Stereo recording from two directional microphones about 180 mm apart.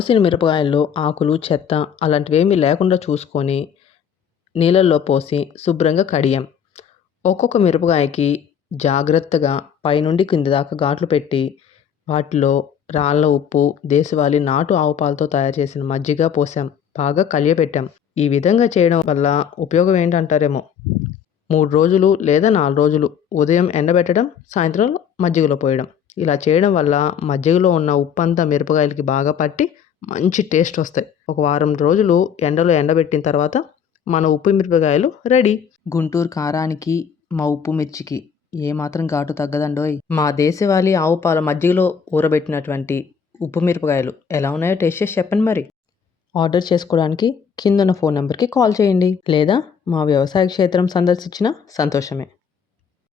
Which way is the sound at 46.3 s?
25° left (ahead or behind).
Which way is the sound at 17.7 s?
40° left (ahead or behind).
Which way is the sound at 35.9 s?
15° left (ahead or behind).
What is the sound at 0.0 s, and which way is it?
Speech, 30° left (ahead or behind).